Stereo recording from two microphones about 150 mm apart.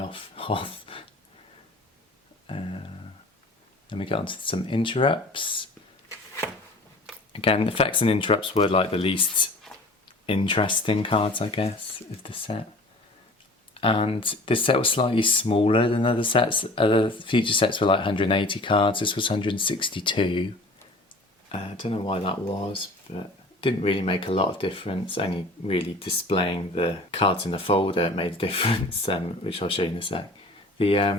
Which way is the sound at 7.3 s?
40° left (ahead or behind).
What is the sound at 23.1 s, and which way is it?
Speech, 45° left (ahead or behind).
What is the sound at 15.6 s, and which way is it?
Speech, 35° left (ahead or behind).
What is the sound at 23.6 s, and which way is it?
Speech, 35° left (ahead or behind).